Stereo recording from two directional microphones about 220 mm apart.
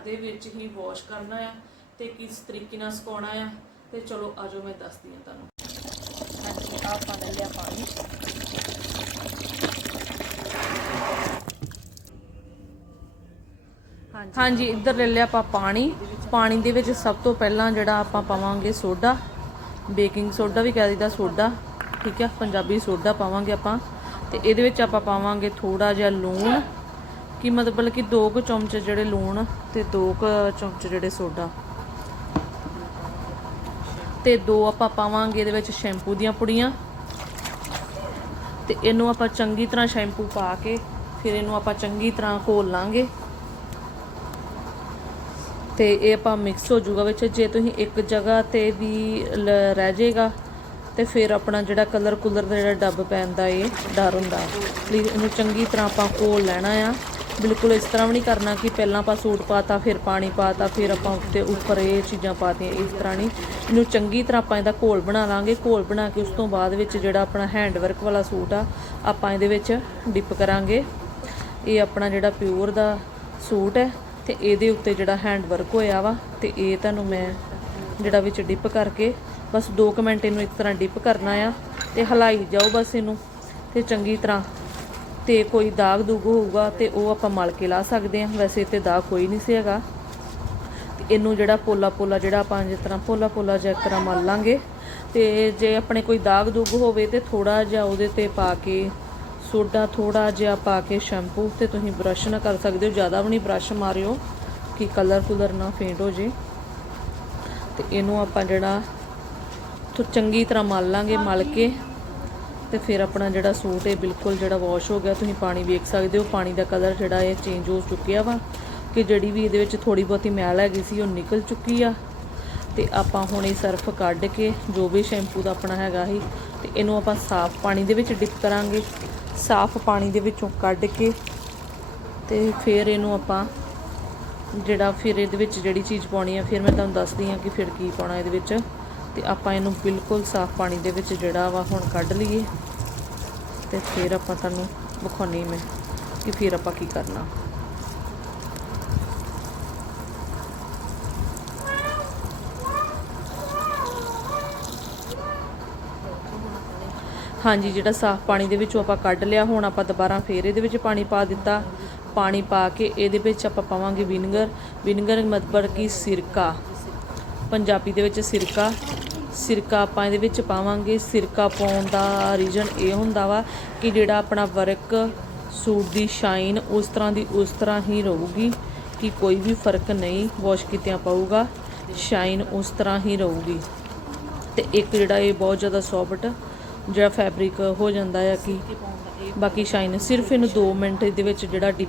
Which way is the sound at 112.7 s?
5° left (ahead or behind).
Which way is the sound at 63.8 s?
Centre (ahead or behind).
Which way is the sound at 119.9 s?
5° left (ahead or behind).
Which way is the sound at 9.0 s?
20° left (ahead or behind).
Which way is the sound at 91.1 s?
5° left (ahead or behind).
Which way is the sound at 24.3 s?
10° left (ahead or behind).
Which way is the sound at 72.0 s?
Centre (ahead or behind).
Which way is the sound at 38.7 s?
10° left (ahead or behind).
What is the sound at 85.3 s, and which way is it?
Speech, 5° left (ahead or behind).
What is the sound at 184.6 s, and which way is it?
Speech, centre (ahead or behind).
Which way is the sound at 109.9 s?
Centre (ahead or behind).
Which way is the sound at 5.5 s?
20° left (ahead or behind).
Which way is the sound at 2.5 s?
20° right (ahead or behind).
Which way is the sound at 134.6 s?
5° left (ahead or behind).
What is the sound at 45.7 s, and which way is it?
Speech, 10° left (ahead or behind).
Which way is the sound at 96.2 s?
10° left (ahead or behind).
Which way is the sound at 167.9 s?
Centre (ahead or behind).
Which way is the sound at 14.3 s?
10° left (ahead or behind).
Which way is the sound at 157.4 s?
Centre (ahead or behind).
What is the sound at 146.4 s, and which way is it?
Speech, 5° left (ahead or behind).